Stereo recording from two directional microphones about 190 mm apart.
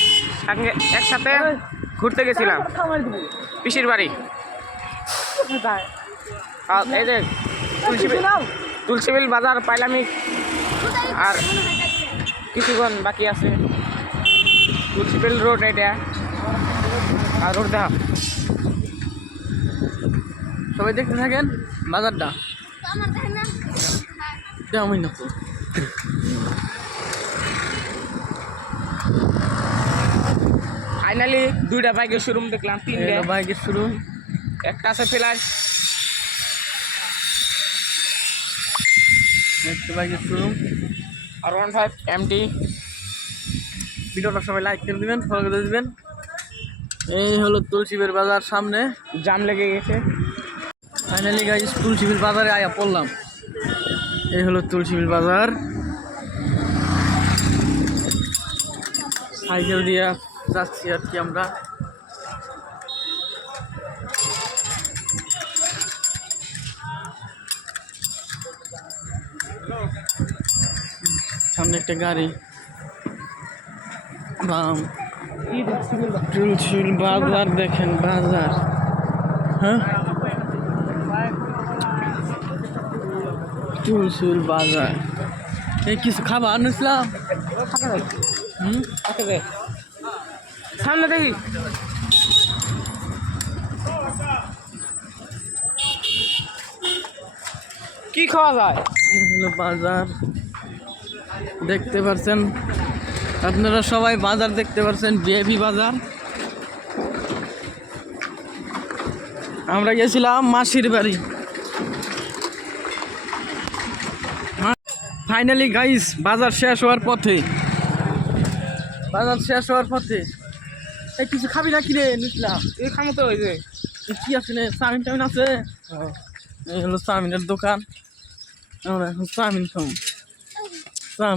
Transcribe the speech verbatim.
সঙ্গে একসাথে ঘুরতে গেছিলাম পিসির বাড়ি। এই যে তুলসীবিল বাজার পাইলামি, আর কিছুক্ষণ বাকি আছে। তুলসীবিল রোড এটা, আর রোড দেখা সবাই দেখতে থাকেন বাজারটা। আমি না ফাইনালি দুইটা বাইকের শোরুম দেখলাম, তিনটা বাইকের শোরুম। একটা আছে ফ্ল্যাশ, একটা বাইকের শোরুম, আর ওয়ান ফাইভ এমটি। ভিডিওটা সবাই লাইক করে দেবেন, ফলো করে দেবেন। এই হলো তুলসীবিল বাজার, সামনে জাম লেগে গেছে। ফাইনালি গাইস তুলসীবিল বাজারে আয়া পড়লাম। এই হলো তুলসীবিল বাজার। সাইকেল দিয়ে যাচ্ছি আর কি আমরা। সামনে একটা গাড়ি, তুলসীবিল বাজার দেখেন, বাজার। হ্যাঁ তুলসীবিল বাজার। এই কিছু খাবার আনিসলাম। হুম সামনে দেখি কি খাওয়া যায়। বাজার দেখতে পাচ্ছেন আপনারা সবাই, বাজার দেখতে পাচ্ছেন, বিএপি বাজার। আমরা গেছিলাম মাসির বাড়ি। ফাইনালি গাইস বাজার শেষ হওয়ার পথে, বাজার শেষ হওয়ার পথে। এই কিছু খাবি না কিরে নিসলাম? এই খামো তো। ওই যে কি আছে না, চাউমিন টাউমিন আছে। এই হলো চাউমিনের দোকান, আমরা এখন চাউমিন খাবো।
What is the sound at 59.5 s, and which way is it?
Speech, 30° right (ahead or behind).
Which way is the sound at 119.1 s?
15° right (ahead or behind).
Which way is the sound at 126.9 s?
5° left (ahead or behind).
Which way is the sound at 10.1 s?
40° right (ahead or behind).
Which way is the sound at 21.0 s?
20° right (ahead or behind).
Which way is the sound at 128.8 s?
5° left (ahead or behind).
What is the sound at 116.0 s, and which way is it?
Speech, 5° left (ahead or behind).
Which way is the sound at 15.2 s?
20° right (ahead or behind).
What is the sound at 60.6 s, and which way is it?
Speech, 15° right (ahead or behind).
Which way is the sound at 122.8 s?
60° right (ahead or behind).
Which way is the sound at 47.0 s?
25° right (ahead or behind).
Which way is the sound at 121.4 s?
15° right (ahead or behind).